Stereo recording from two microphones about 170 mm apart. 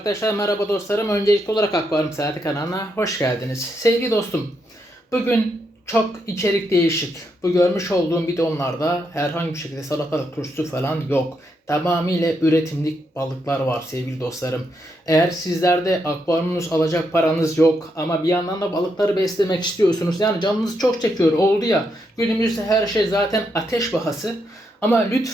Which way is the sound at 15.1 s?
20° left (ahead or behind).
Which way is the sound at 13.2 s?
20° left (ahead or behind).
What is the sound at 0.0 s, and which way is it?
Speech, 20° left (ahead or behind).